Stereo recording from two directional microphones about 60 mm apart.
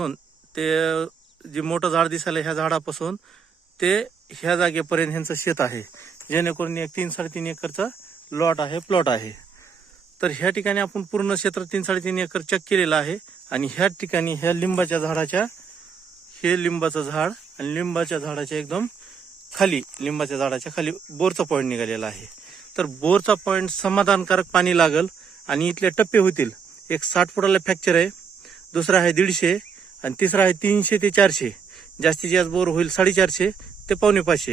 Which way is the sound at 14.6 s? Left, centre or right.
Left.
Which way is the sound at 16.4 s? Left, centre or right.
Centre.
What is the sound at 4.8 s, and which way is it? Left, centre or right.
Speech, left.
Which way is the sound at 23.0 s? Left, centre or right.
Left.